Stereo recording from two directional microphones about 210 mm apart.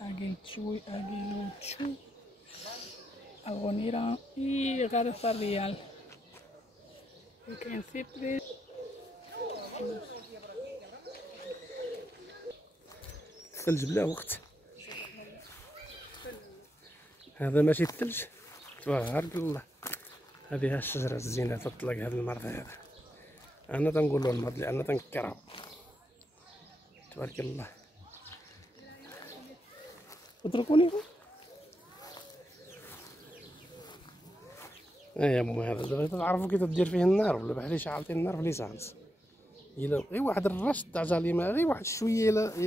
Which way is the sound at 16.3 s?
55° left (ahead or behind).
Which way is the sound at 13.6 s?
10° left (ahead or behind).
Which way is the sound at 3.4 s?
30° left (ahead or behind).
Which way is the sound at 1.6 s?
30° left (ahead or behind).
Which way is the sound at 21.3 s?
10° left (ahead or behind).